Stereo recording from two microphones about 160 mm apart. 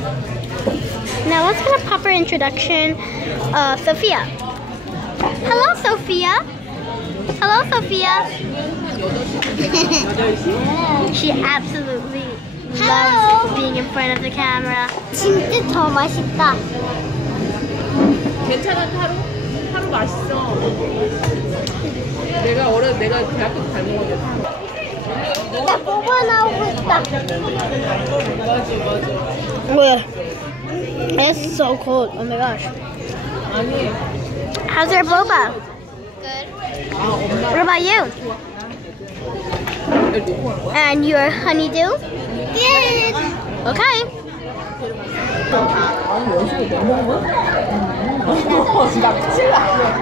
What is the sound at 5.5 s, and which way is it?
A child's voice, 5° right (ahead or behind).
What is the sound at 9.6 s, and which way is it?
Speech, 5° right (ahead or behind).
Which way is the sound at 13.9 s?
10° right (ahead or behind).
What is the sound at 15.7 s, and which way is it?
A woman's voice, 10° left (ahead or behind).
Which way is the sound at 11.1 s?
10° right (ahead or behind).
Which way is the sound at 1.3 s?
15° right (ahead or behind).